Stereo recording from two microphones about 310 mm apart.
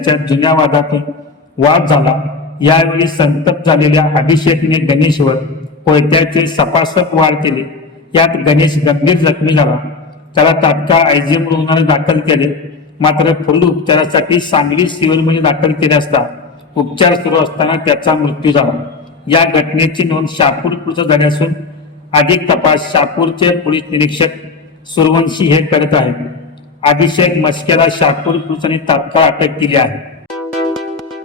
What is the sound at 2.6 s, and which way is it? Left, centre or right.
A man's voice, centre.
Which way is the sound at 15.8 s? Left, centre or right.
Centre.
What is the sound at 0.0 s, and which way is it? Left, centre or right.
A man's voice, centre.